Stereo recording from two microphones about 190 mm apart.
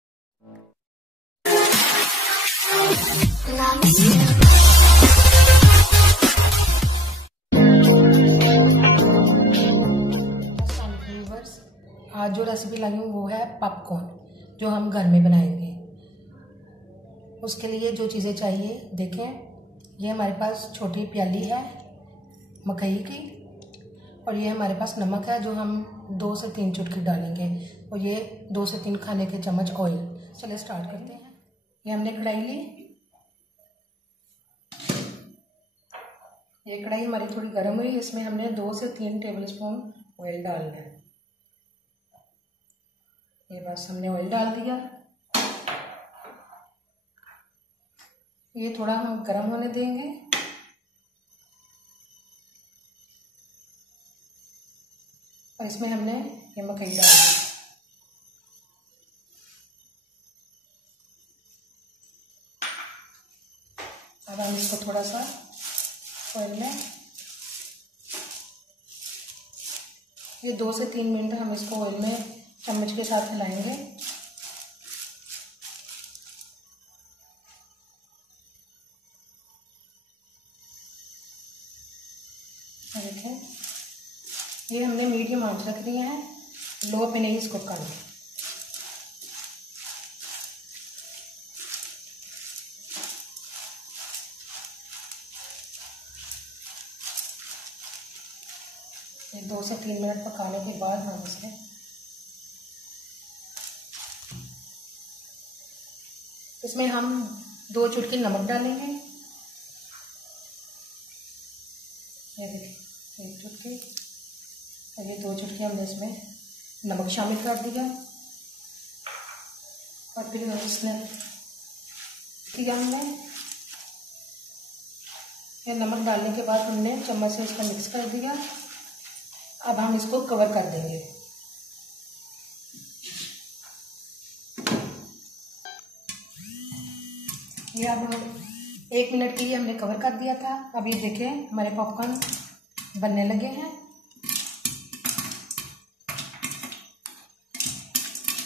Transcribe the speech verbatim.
आज जो रेसिपी लाई हूँ वो है पॉपकॉर्न, जो हम घर में बनाएंगे। उसके लिए जो चीज़ें चाहिए देखें, ये हमारे पास छोटी प्याली है मकई की, और ये हमारे पास नमक है जो हम दो से तीन चुटकी डालेंगे, और ये दो से तीन खाने के चम्मच ऑयल। चलिए स्टार्ट करते हैं। ये हमने कढ़ाई ली, ये कढ़ाई हमारी थोड़ी गर्म हुई, इसमें हमने दो से तीन टेबलस्पून ऑयल डालना है। ये बस हमने ऑयल डाल दिया, ये थोड़ा हम गर्म होने देंगे। और इसमें हमने ये मकई डाल दी। अब हम इसको थोड़ा सा ऑयल में, ये दो से तीन मिनट हम इसको ऑयल में चम्मच के साथ हिलाएंगे। देखें, ये हमने मीडियम आंच रख दिया है, लो पे नहीं इसको करना। ये दो से तीन मिनट पकाने के बाद हम इसे इसमें हम दो चुटकी नमक डालेंगे। ये देखिए एक चुटकी, और ये दो चुटकी हमने इसमें नमक शामिल कर दिया। और फिर इसमें किया हमने ये नमक डालने के बाद हमने चम्मच से इसका मिक्स कर दिया। अब हम इसको कवर कर देंगे। ये अब एक मिनट के लिए हमने कवर कर दिया था। अब ये देखें हमारे पॉपकॉर्न बनने लगे हैं।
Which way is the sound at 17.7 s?
25° right (ahead or behind).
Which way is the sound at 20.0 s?
25° right (ahead or behind).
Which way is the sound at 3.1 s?
Centre (ahead or behind).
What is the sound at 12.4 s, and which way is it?
A woman's voice, 25° right (ahead or behind).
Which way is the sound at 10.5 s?
Centre (ahead or behind).